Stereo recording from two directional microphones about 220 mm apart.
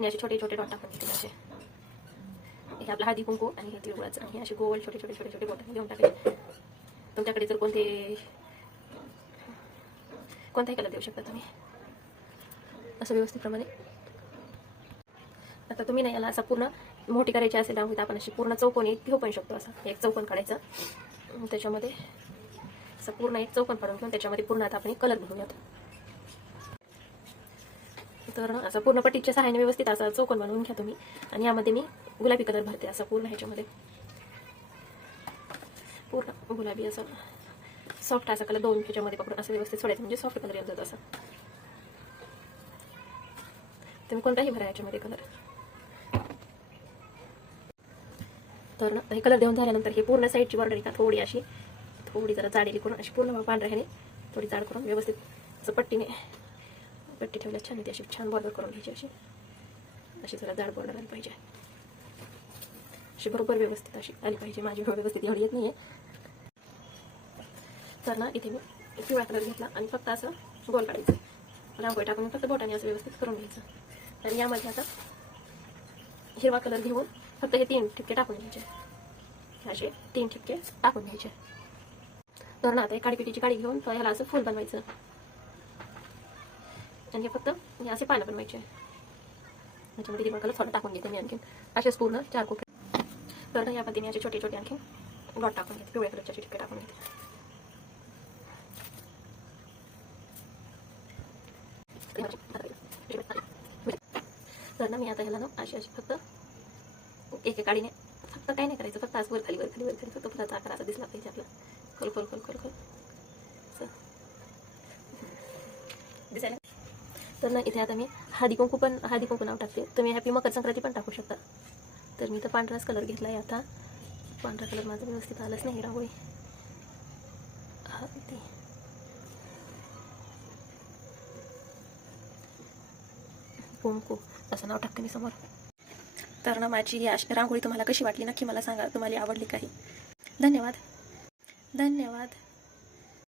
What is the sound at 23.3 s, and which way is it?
Speech, 20° left (ahead or behind).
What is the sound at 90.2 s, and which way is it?
A woman's voice, 20° left (ahead or behind).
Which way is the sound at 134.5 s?
15° left (ahead or behind).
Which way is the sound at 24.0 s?
20° left (ahead or behind).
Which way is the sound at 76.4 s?
25° left (ahead or behind).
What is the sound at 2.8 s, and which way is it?
A woman's voice, 15° left (ahead or behind).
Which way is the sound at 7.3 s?
20° left (ahead or behind).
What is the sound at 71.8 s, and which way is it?
A woman's voice, 20° left (ahead or behind).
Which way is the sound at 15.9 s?
25° left (ahead or behind).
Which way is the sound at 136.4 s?
10° right (ahead or behind).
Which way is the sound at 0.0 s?
20° left (ahead or behind).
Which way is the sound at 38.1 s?
25° left (ahead or behind).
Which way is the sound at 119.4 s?
20° left (ahead or behind).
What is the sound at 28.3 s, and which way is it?
Speech, 20° left (ahead or behind).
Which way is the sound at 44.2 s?
25° left (ahead or behind).